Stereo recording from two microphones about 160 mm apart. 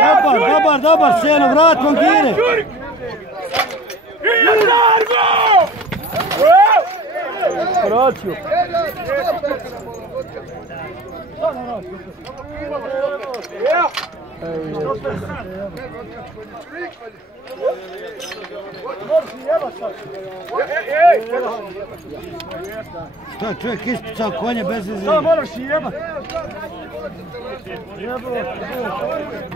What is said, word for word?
Dobar, dobar, dobar, Sjeno, vrat konkire. Vraću. Šta je čovjek ispucao konje bez izine? Šta moraš i jebat?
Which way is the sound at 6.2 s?
20° right (ahead or behind).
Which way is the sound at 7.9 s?
35° right (ahead or behind).